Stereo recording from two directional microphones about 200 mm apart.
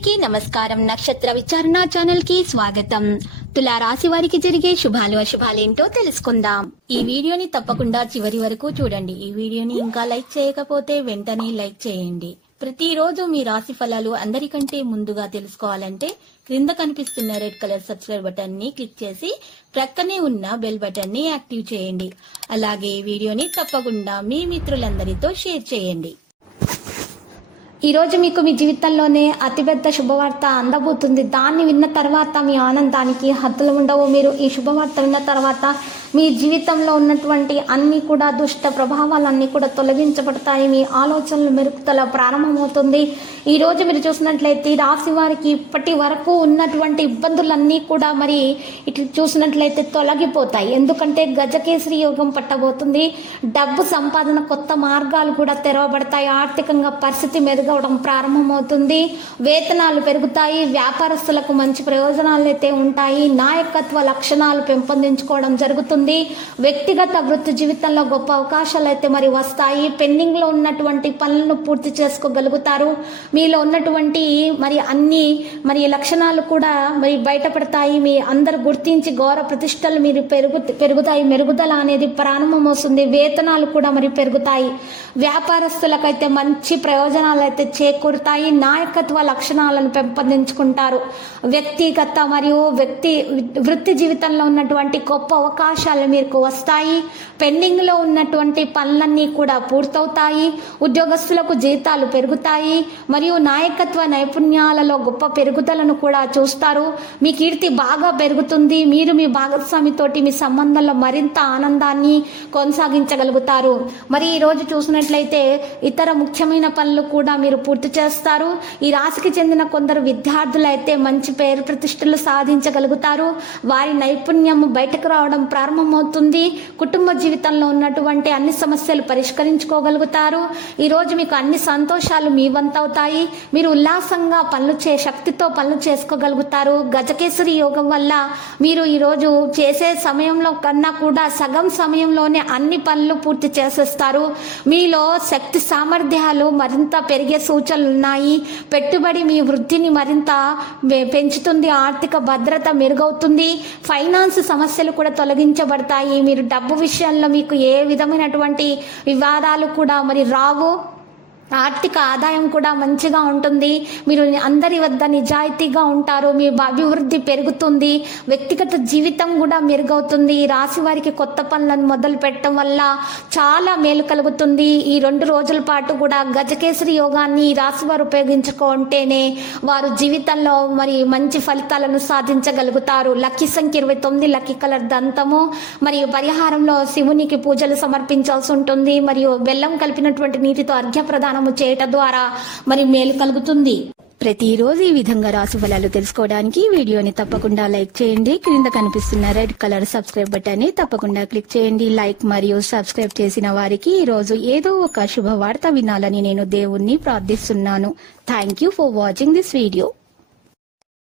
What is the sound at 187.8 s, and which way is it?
A woman's voice, 50° right (ahead or behind).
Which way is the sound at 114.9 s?
50° right (ahead or behind).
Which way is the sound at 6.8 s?
25° right (ahead or behind).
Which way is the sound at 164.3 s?
50° right (ahead or behind).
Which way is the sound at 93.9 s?
50° right (ahead or behind).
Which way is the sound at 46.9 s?
45° right (ahead or behind).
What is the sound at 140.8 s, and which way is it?
A woman's voice, 55° right (ahead or behind).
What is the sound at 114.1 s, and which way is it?
A woman's voice, 5° right (ahead or behind).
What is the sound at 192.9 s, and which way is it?
A woman's voice, 30° right (ahead or behind).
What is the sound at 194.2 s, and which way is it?
A woman's voice, 65° right (ahead or behind).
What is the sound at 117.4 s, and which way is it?
A woman's voice, 55° right (ahead or behind).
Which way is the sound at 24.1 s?
30° right (ahead or behind).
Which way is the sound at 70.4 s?
40° right (ahead or behind).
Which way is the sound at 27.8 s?
45° right (ahead or behind).